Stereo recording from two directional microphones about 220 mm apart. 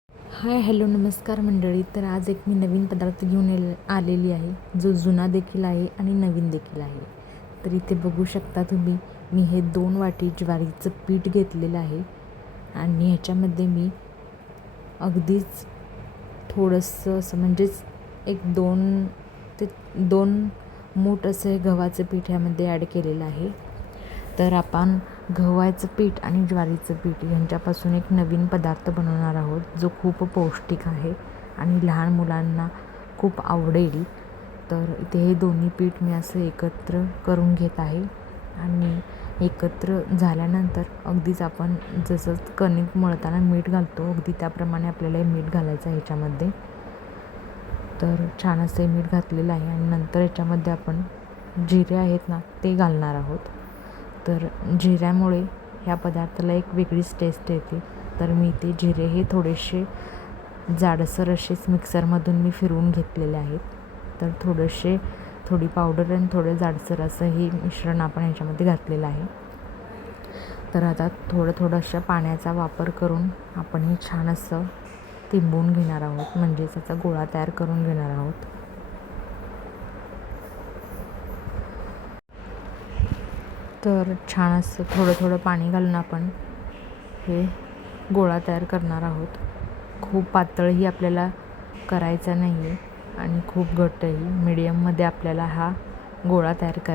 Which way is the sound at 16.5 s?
15° left (ahead or behind).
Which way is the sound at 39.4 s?
15° left (ahead or behind).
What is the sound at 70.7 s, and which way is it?
A woman's voice, 15° left (ahead or behind).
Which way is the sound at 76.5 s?
10° left (ahead or behind).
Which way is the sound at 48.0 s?
15° left (ahead or behind).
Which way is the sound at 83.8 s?
10° left (ahead or behind).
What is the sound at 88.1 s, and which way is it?
A woman's voice, 5° left (ahead or behind).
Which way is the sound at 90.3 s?
10° left (ahead or behind).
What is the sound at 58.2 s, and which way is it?
A woman's voice, 10° left (ahead or behind).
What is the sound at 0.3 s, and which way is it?
A woman's voice, 25° left (ahead or behind).